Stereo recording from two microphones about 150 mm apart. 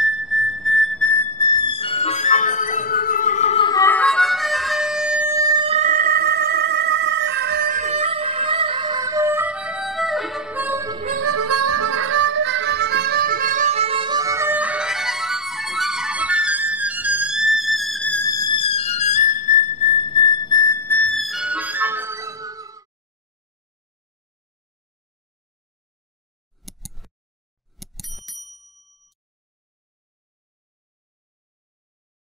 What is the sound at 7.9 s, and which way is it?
Music, 45° right (ahead or behind).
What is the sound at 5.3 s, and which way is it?
Siren, 25° right (ahead or behind).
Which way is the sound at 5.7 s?
50° right (ahead or behind).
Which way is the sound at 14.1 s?
15° right (ahead or behind).